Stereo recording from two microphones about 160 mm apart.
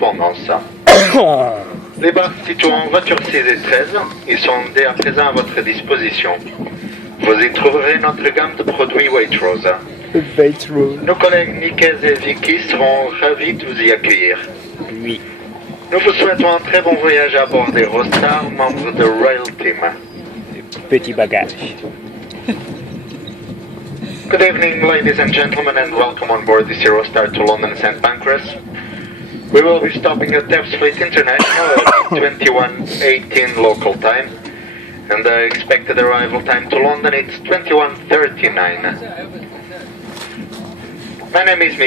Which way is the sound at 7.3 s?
50° left (ahead or behind).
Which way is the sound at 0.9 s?
10° left (ahead or behind).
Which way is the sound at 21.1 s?
Centre (ahead or behind).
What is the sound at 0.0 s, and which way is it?
Speech, 50° left (ahead or behind).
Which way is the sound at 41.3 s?
50° left (ahead or behind).